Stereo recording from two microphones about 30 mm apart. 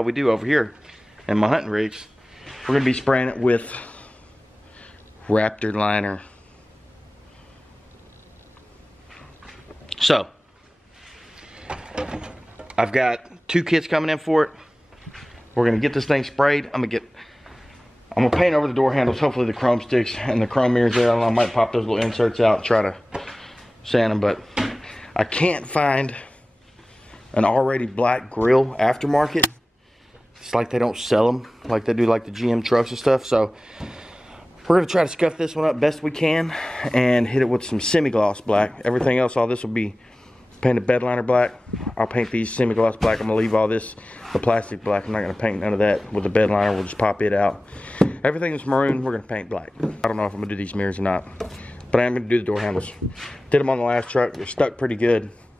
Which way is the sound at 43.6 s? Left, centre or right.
Left.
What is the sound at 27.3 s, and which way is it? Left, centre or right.
Speech, left.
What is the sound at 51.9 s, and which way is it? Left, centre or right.
Speech, left.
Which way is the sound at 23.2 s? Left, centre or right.
Centre.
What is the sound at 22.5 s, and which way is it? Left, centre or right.
Speech, left.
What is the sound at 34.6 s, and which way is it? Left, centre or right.
Speech, centre.